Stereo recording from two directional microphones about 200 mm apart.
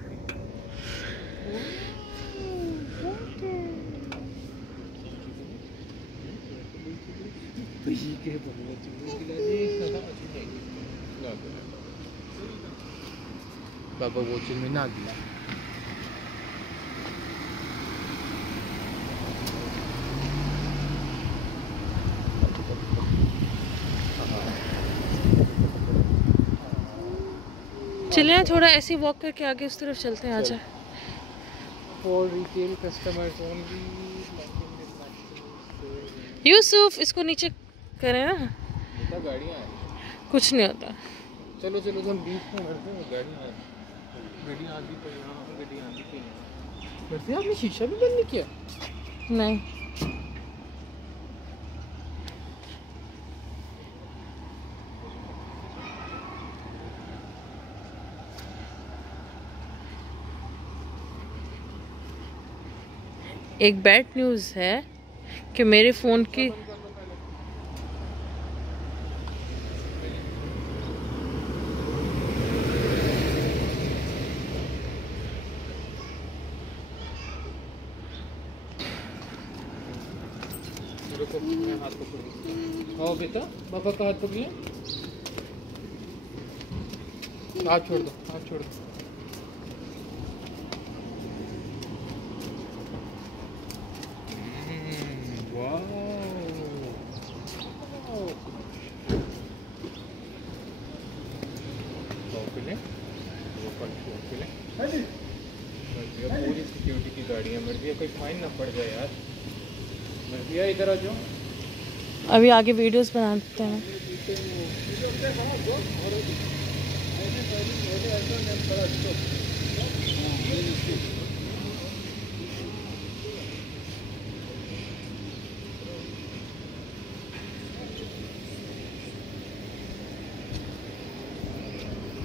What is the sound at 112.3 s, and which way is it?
Speech, 10° left (ahead or behind).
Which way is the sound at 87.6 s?
50° left (ahead or behind).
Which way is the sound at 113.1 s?
Centre (ahead or behind).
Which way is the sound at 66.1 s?
5° left (ahead or behind).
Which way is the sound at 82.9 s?
35° left (ahead or behind).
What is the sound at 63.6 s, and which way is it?
A woman's voice, 15° left (ahead or behind).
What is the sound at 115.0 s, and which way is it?
Speech, 50° left (ahead or behind).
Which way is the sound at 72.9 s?
55° left (ahead or behind).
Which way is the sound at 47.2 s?
25° left (ahead or behind).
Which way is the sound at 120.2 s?
60° left (ahead or behind).